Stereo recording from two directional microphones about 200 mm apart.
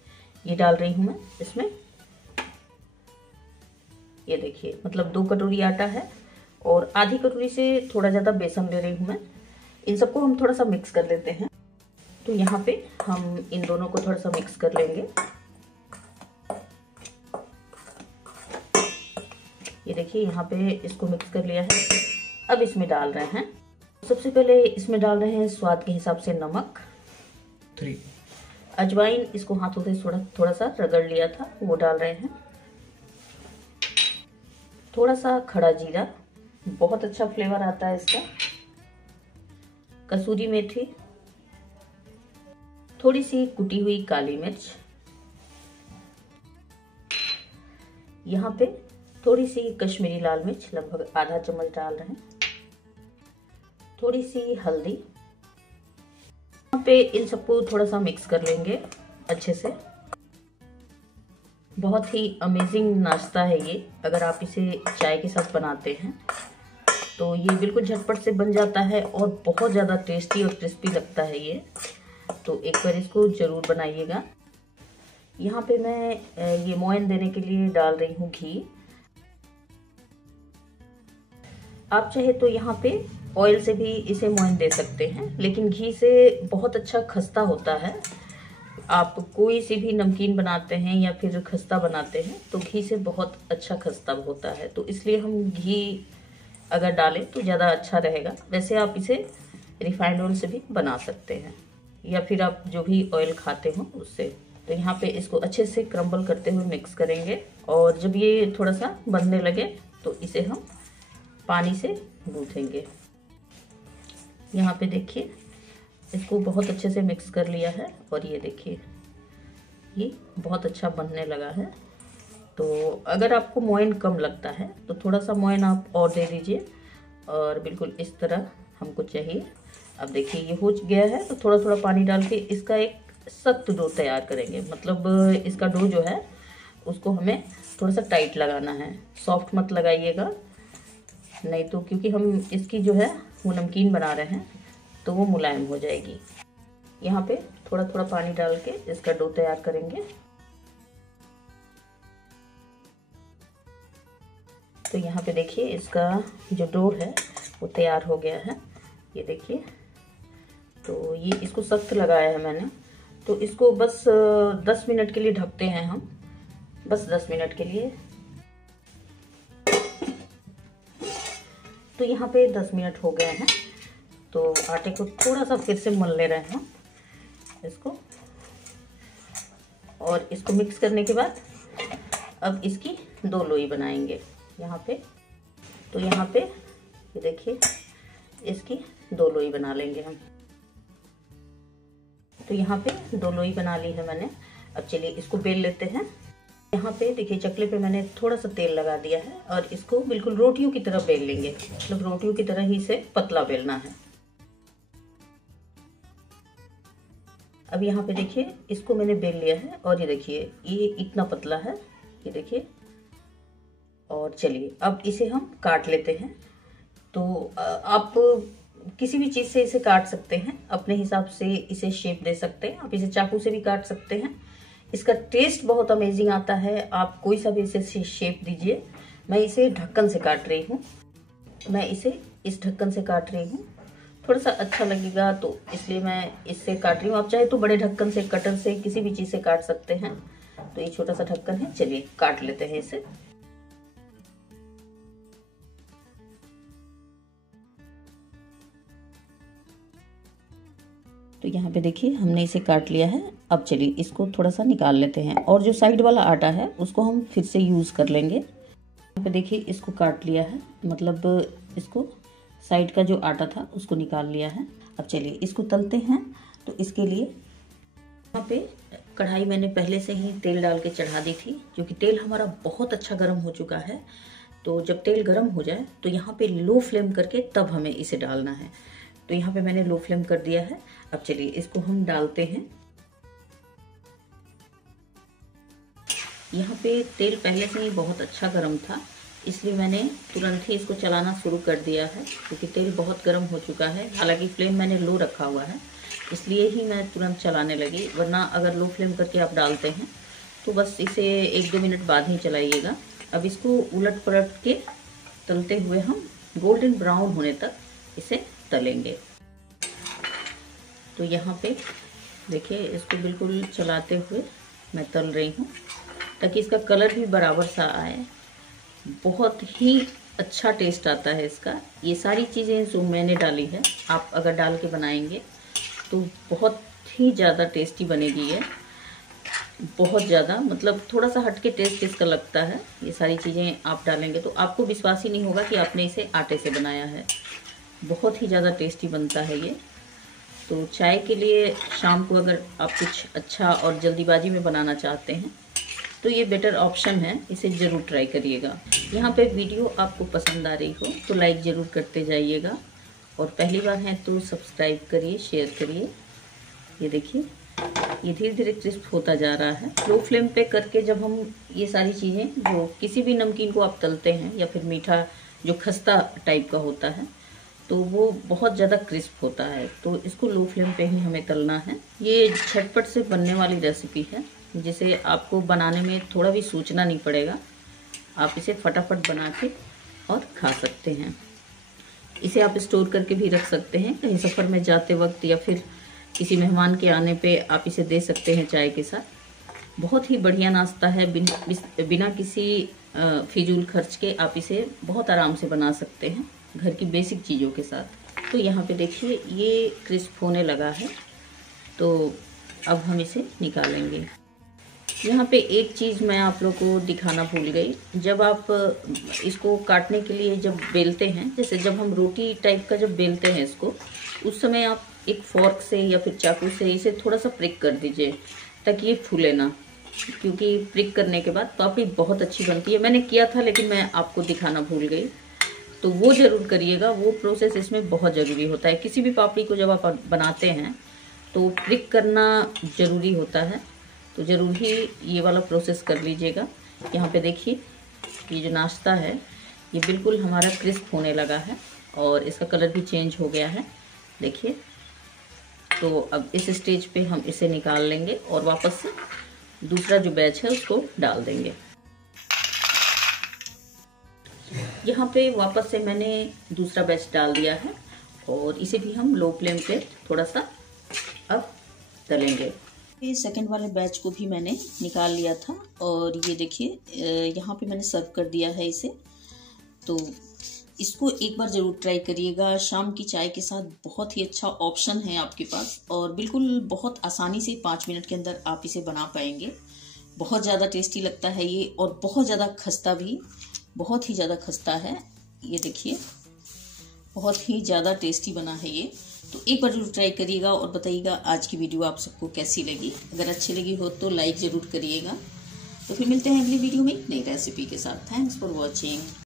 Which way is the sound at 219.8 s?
5° left (ahead or behind).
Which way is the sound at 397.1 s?
55° right (ahead or behind).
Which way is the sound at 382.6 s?
60° right (ahead or behind).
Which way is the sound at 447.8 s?
60° right (ahead or behind).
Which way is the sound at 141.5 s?
Centre (ahead or behind).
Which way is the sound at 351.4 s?
55° right (ahead or behind).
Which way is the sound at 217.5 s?
Centre (ahead or behind).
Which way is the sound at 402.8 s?
60° right (ahead or behind).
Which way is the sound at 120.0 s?
Centre (ahead or behind).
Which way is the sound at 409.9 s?
60° right (ahead or behind).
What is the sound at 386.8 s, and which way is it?
Speech, 60° right (ahead or behind).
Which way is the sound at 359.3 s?
55° right (ahead or behind).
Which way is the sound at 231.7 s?
10° left (ahead or behind).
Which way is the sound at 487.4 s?
30° left (ahead or behind).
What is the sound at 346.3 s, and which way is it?
Speech, 60° right (ahead or behind).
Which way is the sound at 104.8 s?
Centre (ahead or behind).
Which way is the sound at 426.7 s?
60° right (ahead or behind).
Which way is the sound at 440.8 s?
55° right (ahead or behind).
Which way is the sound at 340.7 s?
55° right (ahead or behind).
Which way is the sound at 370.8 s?
60° right (ahead or behind).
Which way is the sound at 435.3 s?
55° right (ahead or behind).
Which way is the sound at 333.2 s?
60° right (ahead or behind).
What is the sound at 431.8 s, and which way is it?
Speech, 60° right (ahead or behind).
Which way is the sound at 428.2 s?
55° right (ahead or behind).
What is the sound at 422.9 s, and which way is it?
Speech, 55° right (ahead or behind).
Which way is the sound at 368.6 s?
60° right (ahead or behind).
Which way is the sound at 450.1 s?
55° right (ahead or behind).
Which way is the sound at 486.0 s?
35° left (ahead or behind).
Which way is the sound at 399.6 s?
60° right (ahead or behind).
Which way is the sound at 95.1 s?
Centre (ahead or behind).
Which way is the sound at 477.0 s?
35° left (ahead or behind).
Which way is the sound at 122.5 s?
Centre (ahead or behind).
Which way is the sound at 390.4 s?
60° right (ahead or behind).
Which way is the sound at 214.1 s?
5° left (ahead or behind).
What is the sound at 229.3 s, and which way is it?
Speech, 10° left (ahead or behind).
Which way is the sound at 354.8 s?
55° right (ahead or behind).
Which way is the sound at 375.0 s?
60° right (ahead or behind).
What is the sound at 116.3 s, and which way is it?
Speech, centre (ahead or behind).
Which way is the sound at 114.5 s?
Centre (ahead or behind).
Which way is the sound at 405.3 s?
55° right (ahead or behind).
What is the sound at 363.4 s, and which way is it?
A woman's voice, 55° right (ahead or behind).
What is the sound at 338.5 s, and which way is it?
Speech, 60° right (ahead or behind).